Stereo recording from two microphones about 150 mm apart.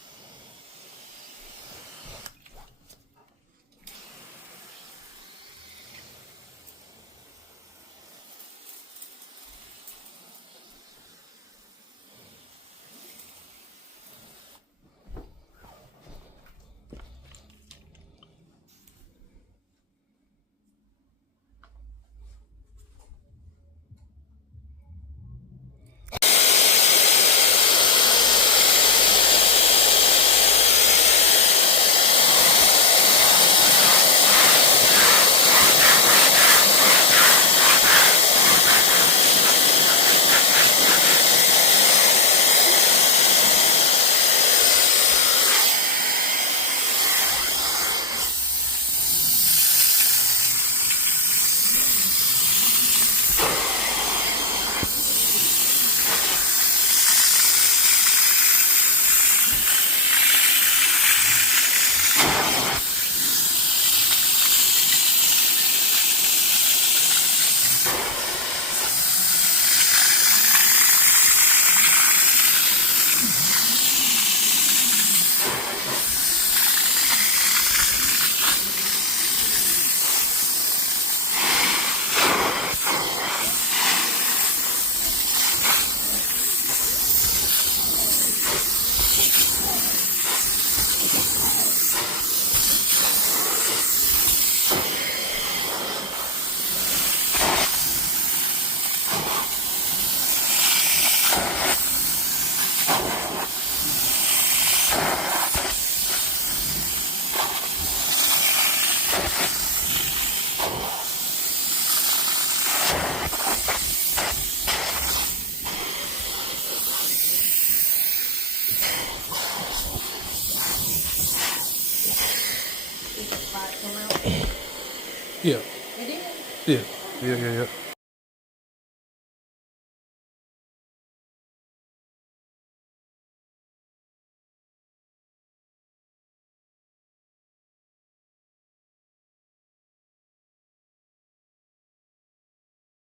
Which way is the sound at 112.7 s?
Centre (ahead or behind).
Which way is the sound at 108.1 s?
25° right (ahead or behind).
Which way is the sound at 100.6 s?
Centre (ahead or behind).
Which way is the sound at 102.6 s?
25° right (ahead or behind).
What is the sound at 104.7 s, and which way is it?
Hiss, centre (ahead or behind).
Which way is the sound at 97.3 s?
5° left (ahead or behind).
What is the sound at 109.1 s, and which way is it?
Hiss, centre (ahead or behind).